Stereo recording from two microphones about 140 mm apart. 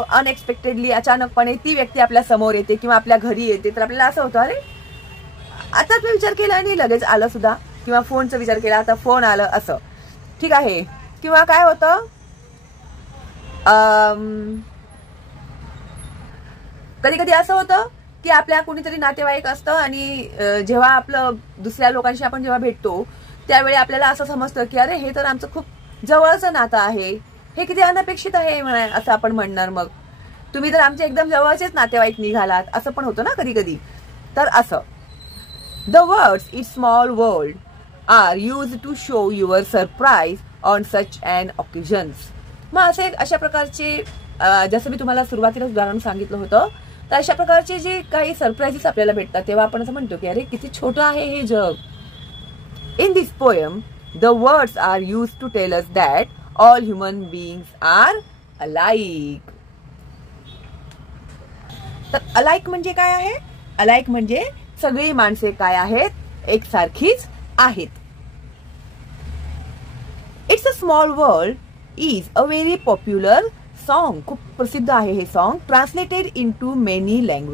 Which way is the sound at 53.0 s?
30° left (ahead or behind).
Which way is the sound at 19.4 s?
25° left (ahead or behind).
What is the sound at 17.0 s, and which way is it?
A woman's voice, 25° left (ahead or behind).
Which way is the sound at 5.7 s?
25° left (ahead or behind).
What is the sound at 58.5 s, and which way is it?
A woman's voice, 35° left (ahead or behind).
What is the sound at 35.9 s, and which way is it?
A woman's voice, 30° left (ahead or behind).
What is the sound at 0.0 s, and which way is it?
A woman's voice, 30° left (ahead or behind).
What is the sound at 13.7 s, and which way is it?
A woman's voice, 25° left (ahead or behind).